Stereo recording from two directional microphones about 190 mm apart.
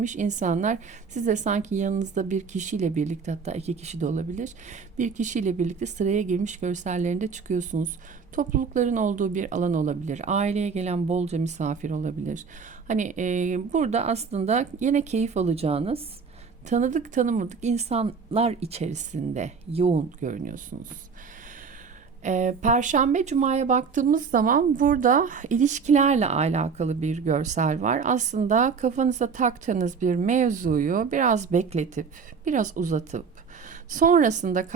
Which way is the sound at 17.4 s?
35° right (ahead or behind).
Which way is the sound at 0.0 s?
40° right (ahead or behind).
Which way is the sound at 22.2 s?
40° right (ahead or behind).